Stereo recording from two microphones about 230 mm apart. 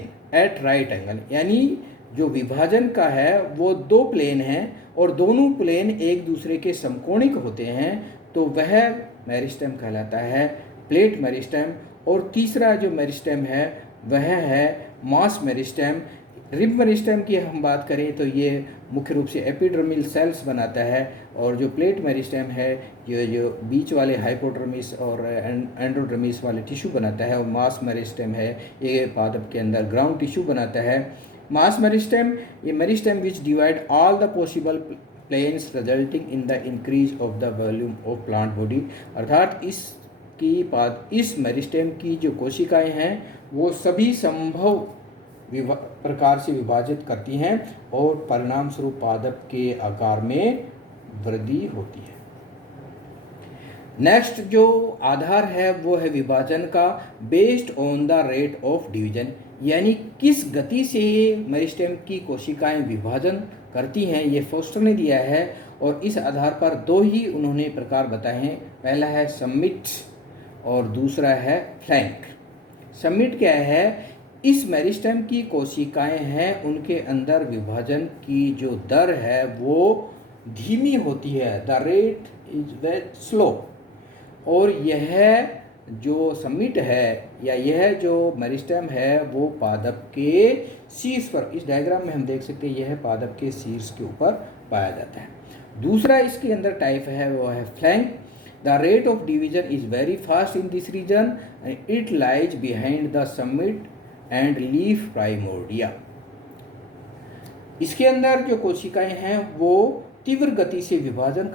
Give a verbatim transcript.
Eight right angle, यानी जो विभाजन का है वो दो प्लेन हैं और दोनों प्लेन एक दूसरे के समकोणिक होते हैं, तो वह मेरिस्टेम कहलाता है प्लेट मेरिस्टेम। और तीसरा जो मेरिस्टेम है वह है मास मेरिस्टेम। रिब मेरिस्टेम की हम बात करें तो ये मुख्य रूप से एपिडर्मल सेल्स बनाता है, और जो प्लेट मेरिस्टेम है ये जो बीच वाले हाइपोडर्मिस और एंडोडर्मिस वाले टिश्यू बनाता है, और मास मेरिस्टेम है ये पादप के अंदर ग्राउंड टिश्यू बनाता है। मास मेरिस्टेम ये meristem which divide all the possible planes resulting in the increase of the volume of plant body, अर्थात इसकी पाद इस मेरिस्टेम की जो कोशिकाएं हैं वो सभी संभव प्रकार से विभाजित करती हैं और परिणाम स्वरूप पादप के आकार में वृद्धि होती है। नेक्स्ट जो आधार है वो है विभाजन का based on the rate of division, यानी किस गति से मेरिस्टेम की कोशिकाएं विभाजन करती हैं ये फोस्टर ने दिया है, और इस आधार पर दो ही उन्होंने प्रकार बताए हैं। पहला है समिट और दूसरा है फ्लैंक। समिट क्या है? इस मेरिस्टेम की कोशिकाएं हैं उनके अंदर विभाजन की जो दर है वो धीमी होती है, the rate is very slow. और यह जो समिट है या यह जो मेरिस्टेम है वो पादप के शीर्ष पर, इस डायग्राम में हम देख सकते हैं यह पादप के शीर्ष के ऊपर पाया जाता है। दूसरा इसके अंदर टाइप है वो है flank. The rate of division is very fast in this region and it lies behind the summit and leaf primordia. इसके अंदर जो कोशिकाएं हैं वो तीव्र गति से विभाजन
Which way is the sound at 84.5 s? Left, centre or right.
Left.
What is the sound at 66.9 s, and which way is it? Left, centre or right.
Speech, left.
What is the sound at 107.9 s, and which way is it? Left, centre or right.
Speech, left.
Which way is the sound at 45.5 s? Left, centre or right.
Left.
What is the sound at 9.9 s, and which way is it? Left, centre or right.
Speech, left.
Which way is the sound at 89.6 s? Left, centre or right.
Left.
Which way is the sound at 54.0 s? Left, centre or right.
Left.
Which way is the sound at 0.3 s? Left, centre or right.
Left.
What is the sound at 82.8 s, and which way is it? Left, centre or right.
Speech, left.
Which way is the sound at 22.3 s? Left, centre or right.
Left.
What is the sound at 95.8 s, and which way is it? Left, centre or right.
Speech, left.